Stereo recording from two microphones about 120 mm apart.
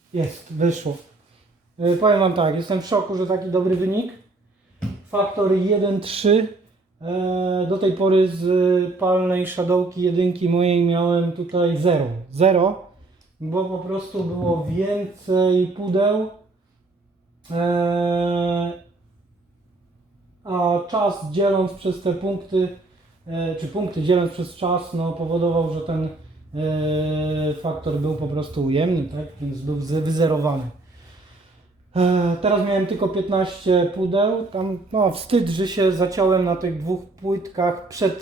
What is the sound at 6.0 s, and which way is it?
Speech, 55° right (ahead or behind).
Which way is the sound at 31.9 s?
55° right (ahead or behind).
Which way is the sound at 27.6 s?
40° right (ahead or behind).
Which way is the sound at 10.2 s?
60° right (ahead or behind).